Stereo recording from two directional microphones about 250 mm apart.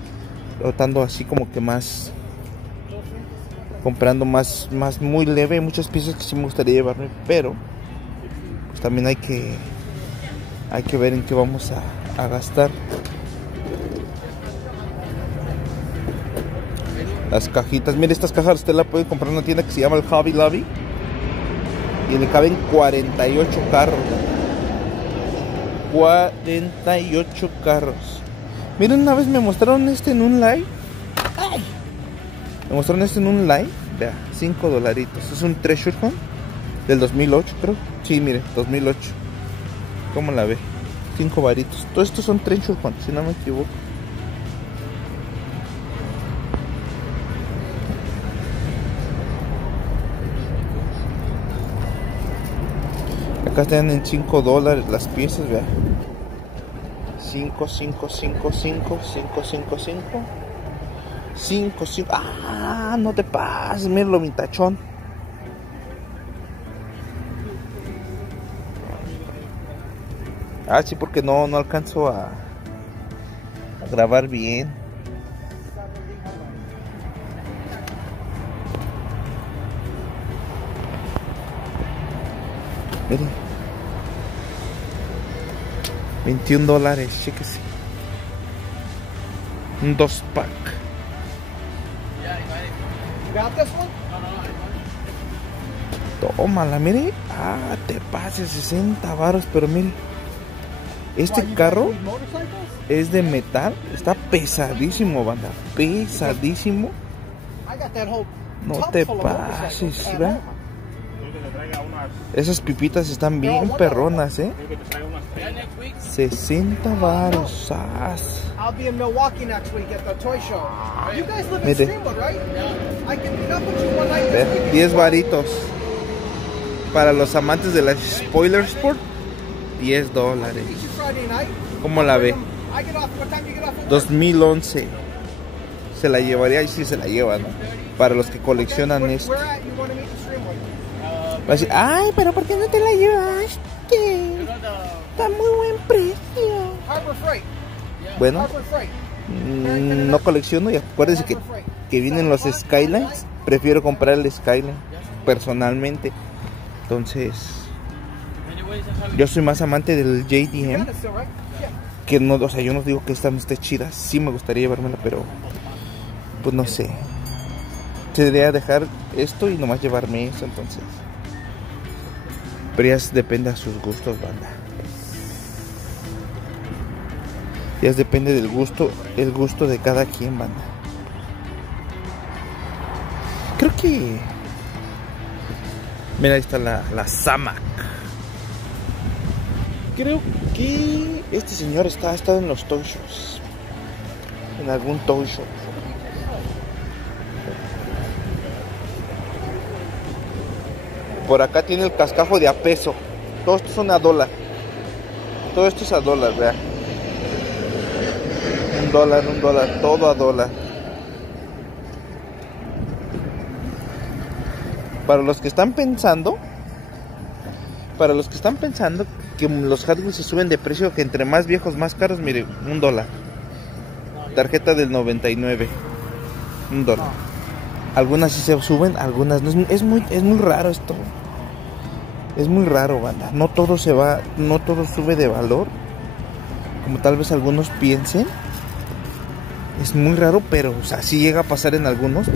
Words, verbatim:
Notando así como que más, comprando más, más muy leve. Hay muchas piezas que sí me gustaría llevarme, pero pues también hay que, hay que ver en qué vamos a, a gastar. Las cajitas, mire, estas cajas usted la puede comprar en una tienda que se llama el Hobby Lobby y le caben cuarenta y ocho carros. cuarenta y ocho carros. Miren, una vez me mostraron este en un live. ¡Ay! Me mostraron este en un live. Vea, cinco dolaritos. Es un Treasure Hunt del dos mil ocho, creo. Sí, mire, dos mil ocho. ¿Cómo la ve? cinco varitos. Todos estos son Treasure Hunt, si no me equivoco. Acá están en cinco dólares las piezas, vea. cinco, cinco, cinco, cinco, cinco, cinco, cinco. cinco, cinco. Ah, no te pases, míralo, mi tachón. Ah, sí, porque no, no alcanzo a, a grabar bien. Miren, veintiún dólares, chéquese. Un dos pack. Tómala, mire. Ah, te pases, sesenta varos, pero mire. Este carro es de metal. Está pesadísimo, banda. Pesadísimo. No te pases, ¿verdad? Esas pipitas están bien perronas, eh. sesenta varos. Mire. diez varitos. Para los amantes de la Spoiler Sport, diez dólares. ¿Cómo la ve? dos mil once. Se la llevaría y sí se la llevan, ¿no? Para los que coleccionan esto. Va a decir, ay, pero ¿por qué no te la llevaste? Está muy buen precio. Bueno, mmm, no colecciono y acuérdense que, que vienen los Skylines. Prefiero comprar el Skyline personalmente. Entonces, yo soy más amante del J D M. Que no, o sea, yo no digo que esta no esté chida. Sí me gustaría llevármela, pero pues no sé. Sería dejar esto y nomás llevarme eso, entonces. Pero ya depende a sus gustos, banda. Ya depende del gusto, el gusto de cada quien, banda. Creo que... Mira, ahí está la, la Zamac. Creo que este señor está, ha estado en los toy shows. En algún toy show. Por acá tiene el cascajo de a peso. Todos estos son a dólar. Todo esto es a dólar, vean. Un dólar, un dólar, todo a dólar. Para los que están pensando, para los que están pensando que los Hot Wheels se suben de precio, que entre más viejos más caros, mire, un dólar. Tarjeta del noventa y nueve, un dólar. Algunas sí se suben, algunas no. Es, es muy, es muy raro esto. Es muy raro, banda. No todo se va, no todo sube de valor, como tal vez algunos piensen. Es muy raro, pero o sea, sí llega a pasar en algunos.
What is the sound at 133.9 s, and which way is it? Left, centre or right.
Speech, centre.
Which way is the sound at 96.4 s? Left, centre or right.
Centre.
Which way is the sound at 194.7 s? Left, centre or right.
Centre.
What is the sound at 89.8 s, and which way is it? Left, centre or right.
Speech, centre.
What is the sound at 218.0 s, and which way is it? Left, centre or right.
Speech, centre.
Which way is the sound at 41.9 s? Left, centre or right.
Centre.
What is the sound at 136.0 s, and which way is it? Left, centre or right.
Speech, centre.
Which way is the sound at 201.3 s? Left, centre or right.
Centre.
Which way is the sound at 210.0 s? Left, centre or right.
Centre.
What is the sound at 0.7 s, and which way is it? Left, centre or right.
Speech, centre.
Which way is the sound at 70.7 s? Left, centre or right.
Centre.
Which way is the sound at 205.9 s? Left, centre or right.
Left.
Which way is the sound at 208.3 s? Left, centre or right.
Centre.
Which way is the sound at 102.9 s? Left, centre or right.
Centre.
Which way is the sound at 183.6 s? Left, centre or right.
Centre.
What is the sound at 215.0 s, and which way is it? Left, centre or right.
Speech, centre.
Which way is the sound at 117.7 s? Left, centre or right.
Centre.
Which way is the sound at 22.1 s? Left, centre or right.
Centre.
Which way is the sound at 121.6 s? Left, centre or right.
Centre.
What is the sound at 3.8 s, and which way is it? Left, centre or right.
Speech, centre.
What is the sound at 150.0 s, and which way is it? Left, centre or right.
Speech, centre.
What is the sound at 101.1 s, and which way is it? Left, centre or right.
Speech, centre.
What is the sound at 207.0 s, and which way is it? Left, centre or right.
Train, left.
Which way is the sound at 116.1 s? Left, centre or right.
Centre.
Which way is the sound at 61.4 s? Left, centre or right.
Left.